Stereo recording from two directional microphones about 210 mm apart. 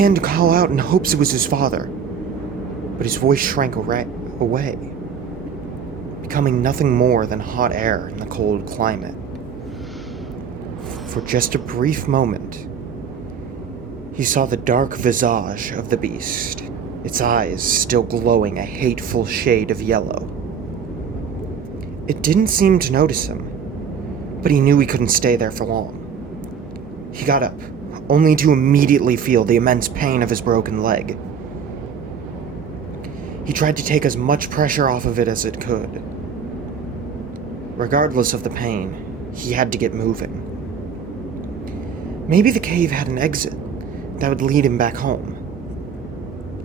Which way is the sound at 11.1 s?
40° right (ahead or behind).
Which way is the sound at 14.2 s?
40° right (ahead or behind).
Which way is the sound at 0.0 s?
45° right (ahead or behind).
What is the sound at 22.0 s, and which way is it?
Speech, 40° right (ahead or behind).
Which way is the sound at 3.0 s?
45° right (ahead or behind).